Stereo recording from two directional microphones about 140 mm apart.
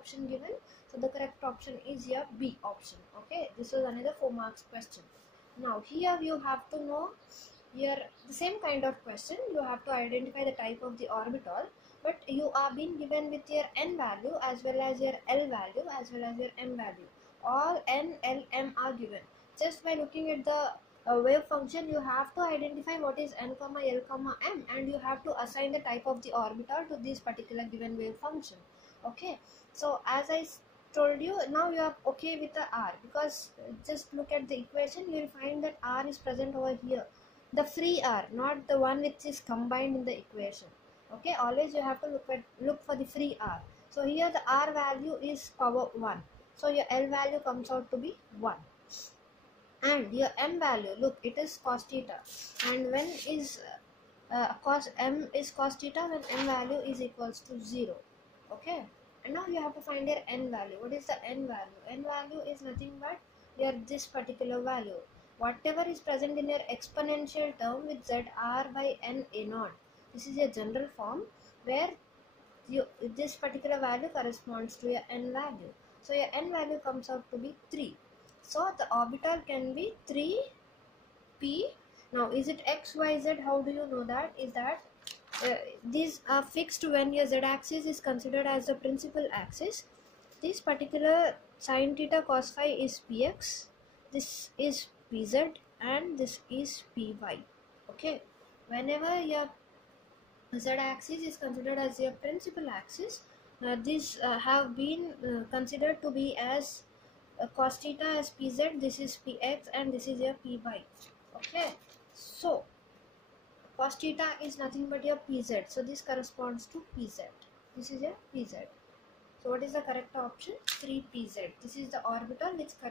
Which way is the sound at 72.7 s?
25° left (ahead or behind).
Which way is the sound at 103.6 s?
45° left (ahead or behind).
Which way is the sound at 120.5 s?
40° left (ahead or behind).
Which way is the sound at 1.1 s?
25° left (ahead or behind).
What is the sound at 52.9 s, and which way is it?
A woman's voice, 30° left (ahead or behind).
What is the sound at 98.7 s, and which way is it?
A woman's voice, 45° left (ahead or behind).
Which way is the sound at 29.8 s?
20° left (ahead or behind).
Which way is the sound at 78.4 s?
25° left (ahead or behind).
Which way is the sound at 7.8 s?
35° left (ahead or behind).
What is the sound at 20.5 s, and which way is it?
A woman's voice, 30° left (ahead or behind).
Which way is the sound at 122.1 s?
40° left (ahead or behind).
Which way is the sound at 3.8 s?
30° left (ahead or behind).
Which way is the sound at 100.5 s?
45° left (ahead or behind).